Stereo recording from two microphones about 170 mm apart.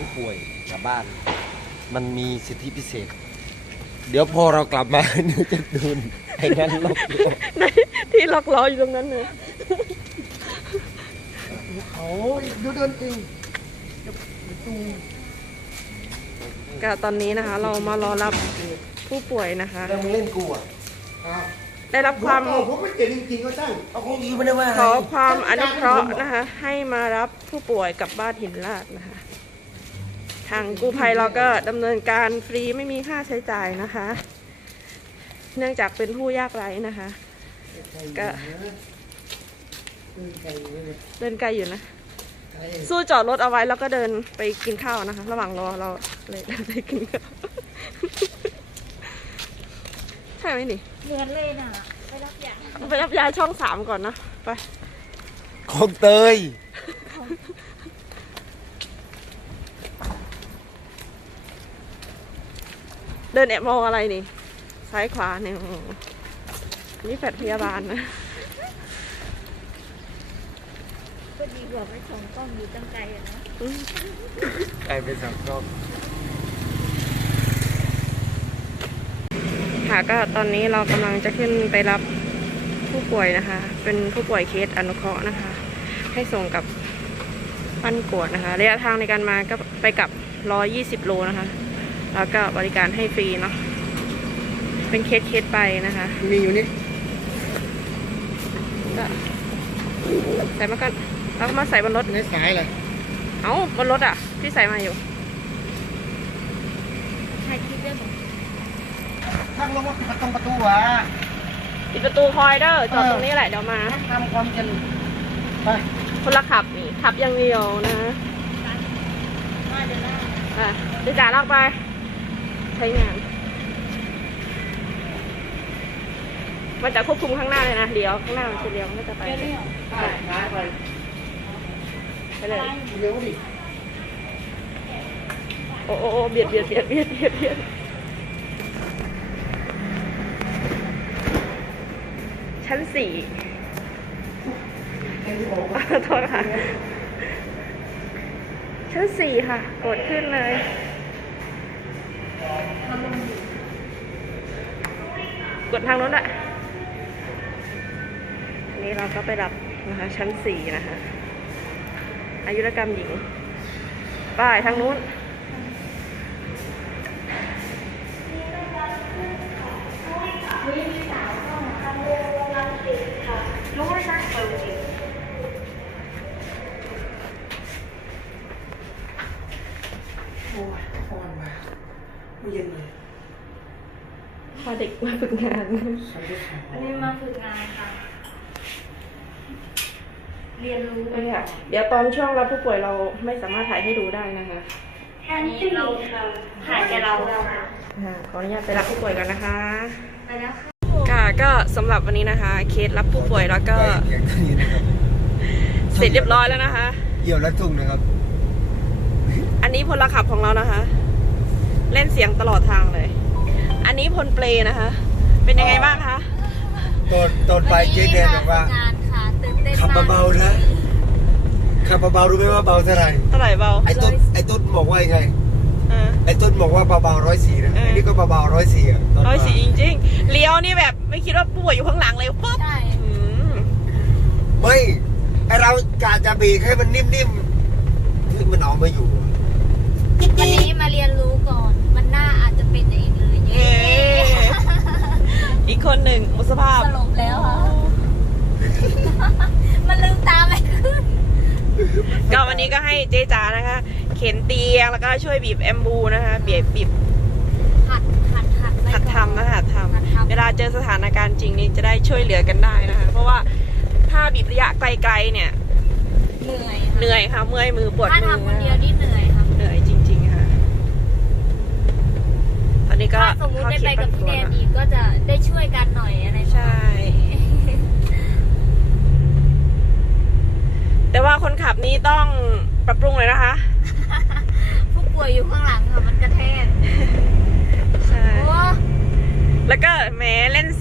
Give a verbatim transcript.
ป่วยกลับบ้านมันมีสิทธิพิเศษเดี๋ยวพอเรากลับมาเดี๋ยวจะโดนไอ้นั่นล็อกล้อที่ล็อกล้ออยู่ตรงนั้นเลยโอ้ยดูเดินจริงก็ตอนนี้นะคะเรามารอรับผู้ป่วยนะคะเราเล่นกูอ่ะได้รับความผมไม่เก่งจริงๆก็ช่างเอาคงอีไม่ได้ว่าขอความอนุเคราะห์นะคะให้มารับผู้ป่วยกลับบ้านหินลาดนะคะทางกู้ภัยเราก็ดำเนินการฟรีไม่มีค่าใช้จ่ายนะคะเนื่องจากเป็นผู้ยากไร้นะคะก็เดินไกลอยู่นะสู้จอดรถเอาไว้แล้วก็เดินไปกินข้าวนะคะระหว่างรอเราเลยไปกินข้าวใช่ไหมนี่เรียนเลยน่ะไปรับยาไปรับยาช่องสามก่อนนะไปคลองเตยเดินแอบมองอะไรนี่ซ้ายขวาเนี่ยอันนี้แฟดพยาบาลนะก็ดีกว่าไปส่องกล้องอยู่ตั้งใจอะนะไกลไปส่องกล้องค่ะก็ตอนนี้เรากำลังจะขึ้นไปรับผู้ป่วยนะคะเป็นผู้ป่วยเคสอนุเคราะห์นะคะให้ส่งกับปั้นกวดนะคะระยะทางในการมาก็ไปกับหนึ่งร้อยยี่สิบโลนะคะแล้วก็บริการให้ฟรีเนาะเป็นเคสเคสไปนะคะมีอยู่นี่ก็ใส่มากันแล้วก็มาใส่บนรถในสายเลยเอ้าบนรถอ่ะที่ใส่มาอยู่ใช่คิดได้ไหมข้างลงว่าปิดประตูประตูวะปิดประตูคอยเด้อจอดตรงนี้แหละเดี๋ยวมาทำความกันไปคนละขับนี่ขับอย่างเดียวนะอ่ะเดี๋ยวจ่าลากไปใช้งานมันจะควบคุมข้างหน้าเลยนะเดี๋ยวข้างหน้ามันจะเลี้ยวมันจะไปใช่ไปไปเลยเลี้ยวดิโอ้โอ้เบียดเบียดเบียดเบียดเบียดเบียดชั้นสี่โทษค่ะชั้นสี่ค่ะกดขึ้นเลยกดทางโน้นแหละอันนี้เราก็ไปรับนะคะชั้นสี่นะคะอายุรกรรมหญิงป้ายทางนู้นโอ้ยอ่อนมาไม่เย็นเลยพาเด็กมาฝึกงานอันนี้มาฝึกงานค่ะเรียนรู้เลยค่ะเดี๋ยวตอนช่วงรับผู้ป่วยเราไม่สามารถถ่ายให้ดูได้นะคะแค่นี้เราถ่ายแค่เราขออนุญาตไปรับผู้ป่วยกันนะคะไปแล้วค่ะก็สำหรับวันนี้นะคะเคสรับผู้ป่วยแล้วก็เสร็จเรียบร้อยแล้วนะคะเยี่ยวและจุ่มนะครับอันนี้พลขับของเรานะคะเล่นเสียงตลอดทางเลยอันนี้พลเปลนะคะเป็นยังไงบ้างคะตอนตอนไปเจ๊แดงบอกว่าขับเบาๆนะขับเบาๆรู้ไหมว่าเบาเท่าไหร่เท่าไหร่เบาไอ้ต้นไอ้ต้นบอกว่ายังไงไอ้ต้นบอกว่าเบาๆร้อยสี่นะอันนี้ก็เบาๆร้อยสี่อ่ะร้อยสี่จริงๆเลี้ยวนี่แบบไม่คิดว่าผู้ป่วยอยู่ข้างหลังเลยปุ๊บไม่ไอเรากะจะเบรกให้มันนิ่มๆที่มันเอาไม่อยู่วันนี้มาเรียนรู้ก่อนมันหน้าอาจจะเป็นเองเลยอีกคนหนึ่งหมดสภาพสลบแล้วค่ะมันลืมตาไม่ขึ้นก็วันนี้ก็ให้เจ๊จ๋านะคะเข็นเตียงแล้วก็ช่วยบีบแอมบูนะคะบีบบีบหัดหัดหัดหัดทำนะหัดทำเวลาเจอสถานการณ์จริงนี่จะได้ช่วยเหลือกันได้นะคะเพราะว่าถ้าบีบระยะไกลๆเนี่ยเหนื่อยเหนื่อยค่ะเมื่อยมือปวดมือถ้าทำคนเดียวนี่เหนื่อยค่ะเหนื่อยจริงๆค่ะตอนนี้ก็สมมติได้ไปกับพี่แดนอีกก็จะได้ช่วยกันหน่อยอะไรใช่แต่ว่าคนขับนี้ต้องปรับปรุงเลยนะคะผู้ป่วยอยู่ข้างหลังค่ะมันกระแทกใช่แล้วก็แหมเล่น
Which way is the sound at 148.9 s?
15° left (ahead or behind).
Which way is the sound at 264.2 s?
10° left (ahead or behind).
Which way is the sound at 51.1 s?
60° right (ahead or behind).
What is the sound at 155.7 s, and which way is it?
Speech, 5° left (ahead or behind).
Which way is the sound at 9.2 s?
30° right (ahead or behind).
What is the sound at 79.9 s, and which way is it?
Speech, centre (ahead or behind).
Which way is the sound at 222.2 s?
50° left (ahead or behind).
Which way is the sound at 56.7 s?
Centre (ahead or behind).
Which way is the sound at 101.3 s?
10° left (ahead or behind).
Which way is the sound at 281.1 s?
5° right (ahead or behind).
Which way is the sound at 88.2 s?
Centre (ahead or behind).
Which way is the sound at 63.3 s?
Centre (ahead or behind).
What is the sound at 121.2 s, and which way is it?
Speech, 15° left (ahead or behind).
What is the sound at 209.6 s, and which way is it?
Speech, 10° right (ahead or behind).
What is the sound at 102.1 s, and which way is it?
Speech, 90° left.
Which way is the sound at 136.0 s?
20° left (ahead or behind).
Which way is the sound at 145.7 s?
5° left (ahead or behind).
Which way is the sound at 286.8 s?
5° left (ahead or behind).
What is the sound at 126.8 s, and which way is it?
Speech, 15° left (ahead or behind).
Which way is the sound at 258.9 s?
10° right (ahead or behind).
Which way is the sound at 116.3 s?
15° left (ahead or behind).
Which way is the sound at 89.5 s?
10° left (ahead or behind).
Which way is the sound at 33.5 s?
15° right (ahead or behind).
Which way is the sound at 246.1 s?
25° right (ahead or behind).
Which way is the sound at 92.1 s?
Centre (ahead or behind).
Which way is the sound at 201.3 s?
Centre (ahead or behind).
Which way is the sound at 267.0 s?
5° right (ahead or behind).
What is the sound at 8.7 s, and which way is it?
Speech, 20° right (ahead or behind).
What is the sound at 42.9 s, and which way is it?
Speech, centre (ahead or behind).